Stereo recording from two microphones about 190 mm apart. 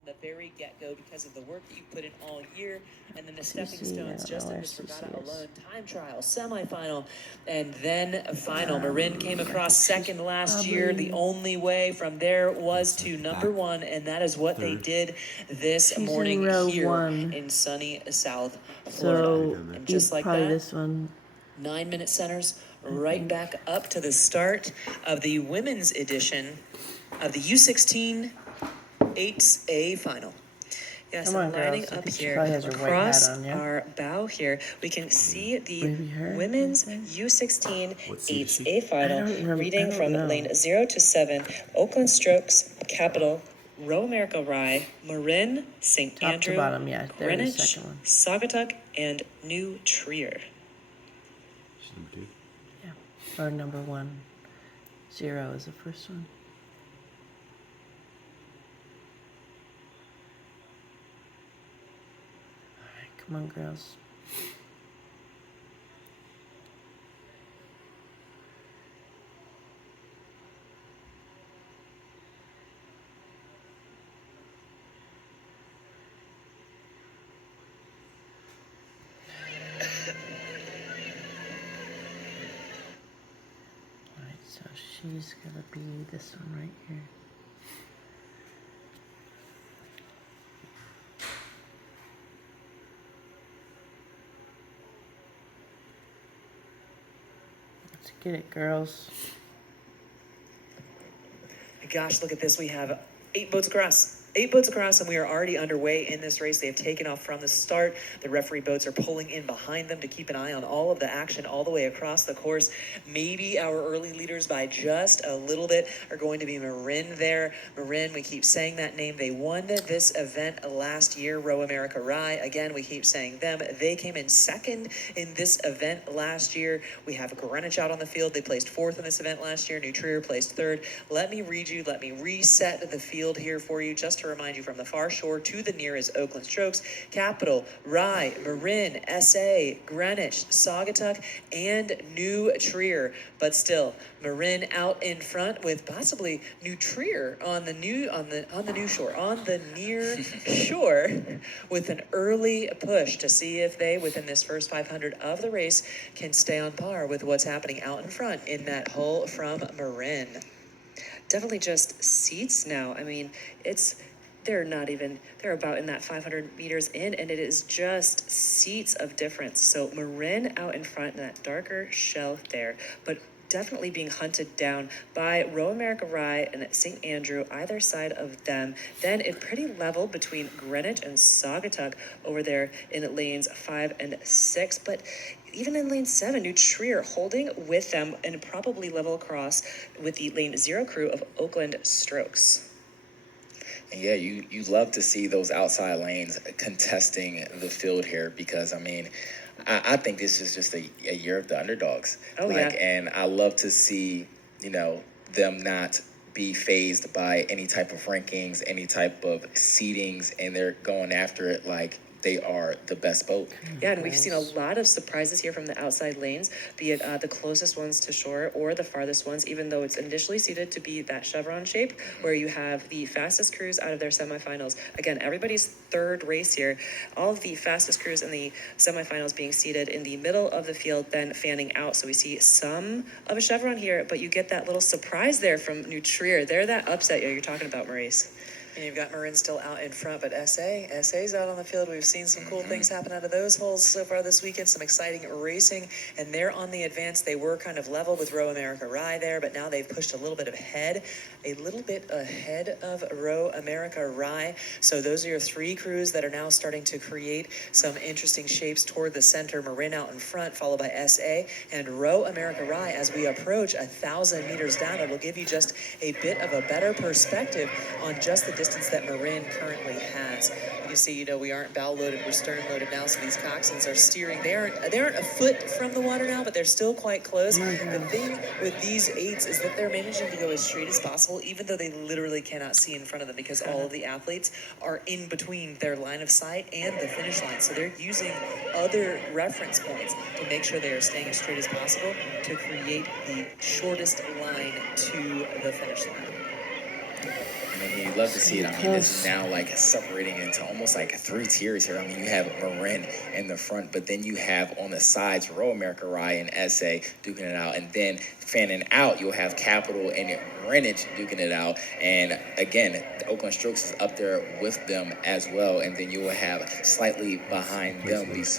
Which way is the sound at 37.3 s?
15° left (ahead or behind).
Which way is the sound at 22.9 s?
5° right (ahead or behind).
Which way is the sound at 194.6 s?
5° left (ahead or behind).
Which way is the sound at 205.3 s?
10° left (ahead or behind).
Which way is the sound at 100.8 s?
10° left (ahead or behind).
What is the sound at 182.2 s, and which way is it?
Speech, 5° left (ahead or behind).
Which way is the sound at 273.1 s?
5° left (ahead or behind).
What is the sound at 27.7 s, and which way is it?
Speech, 20° left (ahead or behind).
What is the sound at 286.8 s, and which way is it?
Speech, 5° left (ahead or behind).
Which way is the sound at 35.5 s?
15° left (ahead or behind).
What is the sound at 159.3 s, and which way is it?
A woman's voice, centre (ahead or behind).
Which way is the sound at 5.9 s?
5° left (ahead or behind).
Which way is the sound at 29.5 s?
20° left (ahead or behind).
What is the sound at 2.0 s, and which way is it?
Speech, 10° left (ahead or behind).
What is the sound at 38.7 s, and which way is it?
Speech, centre (ahead or behind).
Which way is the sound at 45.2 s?
5° right (ahead or behind).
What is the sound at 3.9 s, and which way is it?
Speech, centre (ahead or behind).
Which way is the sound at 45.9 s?
5° right (ahead or behind).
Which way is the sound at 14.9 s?
5° left (ahead or behind).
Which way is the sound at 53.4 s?
5° right (ahead or behind).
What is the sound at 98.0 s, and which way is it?
Speech, 5° right (ahead or behind).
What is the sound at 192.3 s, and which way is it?
Speech, 50° left (ahead or behind).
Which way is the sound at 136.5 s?
5° left (ahead or behind).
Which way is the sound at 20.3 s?
Centre (ahead or behind).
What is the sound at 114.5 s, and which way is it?
Speech, 10° left (ahead or behind).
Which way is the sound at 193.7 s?
5° left (ahead or behind).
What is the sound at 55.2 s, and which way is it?
Speech, centre (ahead or behind).